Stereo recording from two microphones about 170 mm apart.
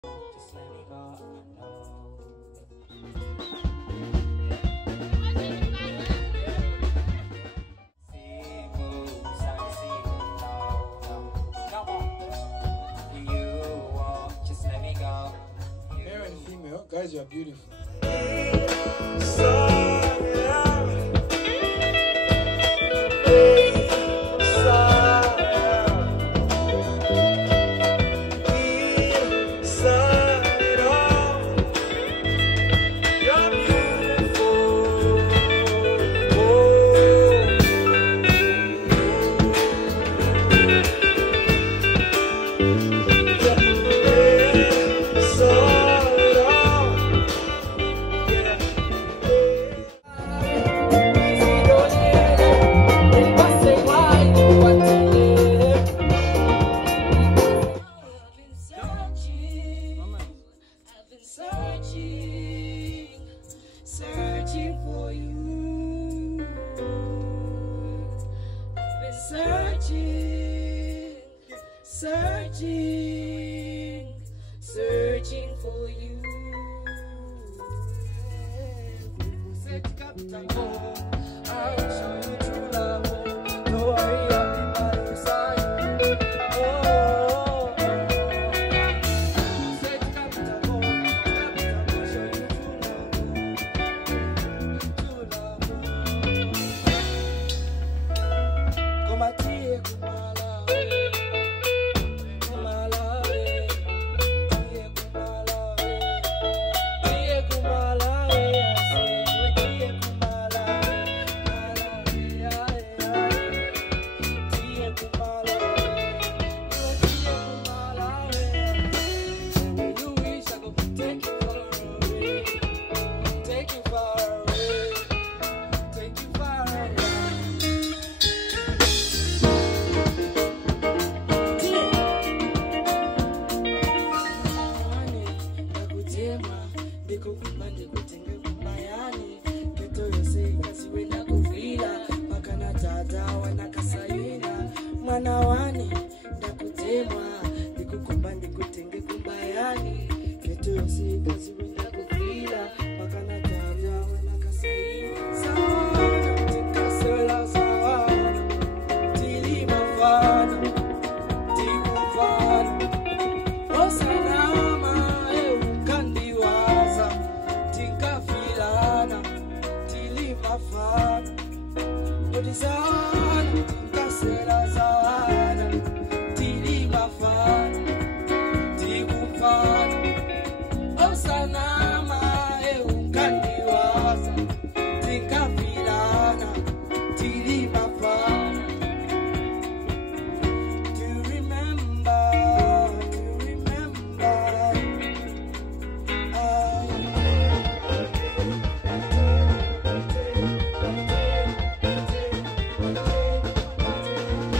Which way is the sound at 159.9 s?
40° left (ahead or behind).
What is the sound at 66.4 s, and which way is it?
Music, 45° left (ahead or behind).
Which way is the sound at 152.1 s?
40° left (ahead or behind).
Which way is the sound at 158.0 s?
65° left (ahead or behind).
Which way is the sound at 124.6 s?
30° left (ahead or behind).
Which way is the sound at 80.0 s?
20° left (ahead or behind).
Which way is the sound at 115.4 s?
25° left (ahead or behind).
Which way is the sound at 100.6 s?
30° left (ahead or behind).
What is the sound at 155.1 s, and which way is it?
Music, 35° left (ahead or behind).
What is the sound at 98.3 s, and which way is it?
Music, 30° left (ahead or behind).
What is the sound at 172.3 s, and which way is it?
Music, 40° left (ahead or behind).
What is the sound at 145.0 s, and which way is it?
Music, 35° left (ahead or behind).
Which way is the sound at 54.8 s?
Centre (ahead or behind).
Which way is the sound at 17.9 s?
40° left (ahead or behind).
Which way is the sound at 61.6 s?
30° left (ahead or behind).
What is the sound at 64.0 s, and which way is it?
Music, 35° left (ahead or behind).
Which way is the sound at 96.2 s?
30° left (ahead or behind).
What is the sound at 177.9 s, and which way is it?
Music, 35° left (ahead or behind).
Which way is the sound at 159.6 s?
60° left (ahead or behind).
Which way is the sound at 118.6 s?
20° left (ahead or behind).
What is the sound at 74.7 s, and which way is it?
Music, 35° left (ahead or behind).